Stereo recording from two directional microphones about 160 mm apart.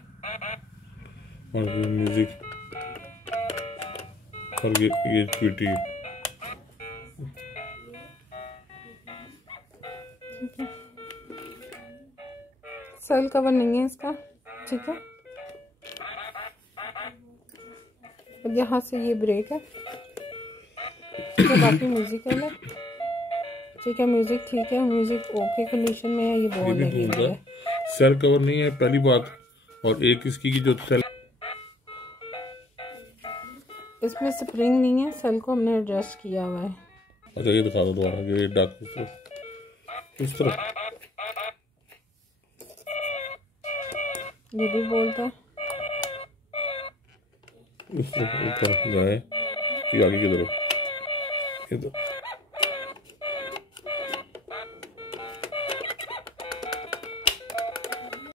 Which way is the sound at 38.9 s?
40° left (ahead or behind).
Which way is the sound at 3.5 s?
40° left (ahead or behind).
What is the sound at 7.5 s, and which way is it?
Music, 50° left (ahead or behind).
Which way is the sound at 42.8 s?
45° left (ahead or behind).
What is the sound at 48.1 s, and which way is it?
Speech, 35° left (ahead or behind).